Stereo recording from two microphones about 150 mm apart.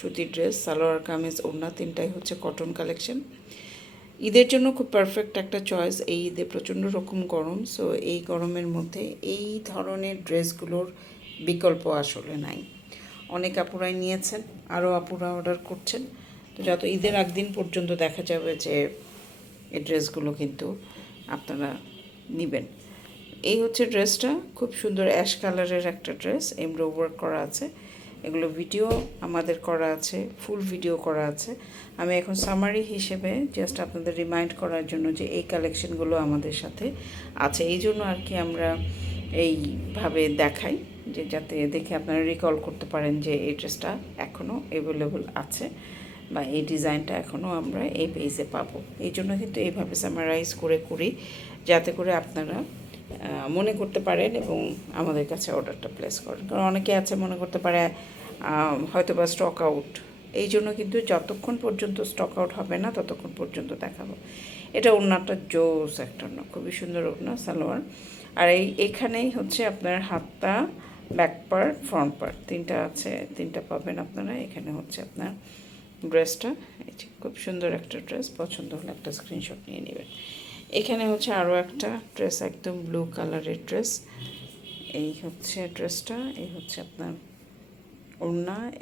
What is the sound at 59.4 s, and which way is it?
Speech, 15° right (ahead or behind).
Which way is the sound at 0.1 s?
5° left (ahead or behind).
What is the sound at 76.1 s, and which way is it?
A woman's voice, 5° left (ahead or behind).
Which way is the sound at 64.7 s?
10° left (ahead or behind).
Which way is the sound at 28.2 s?
10° left (ahead or behind).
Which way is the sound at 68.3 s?
10° left (ahead or behind).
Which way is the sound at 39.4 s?
15° left (ahead or behind).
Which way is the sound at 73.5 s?
10° right (ahead or behind).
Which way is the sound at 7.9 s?
15° left (ahead or behind).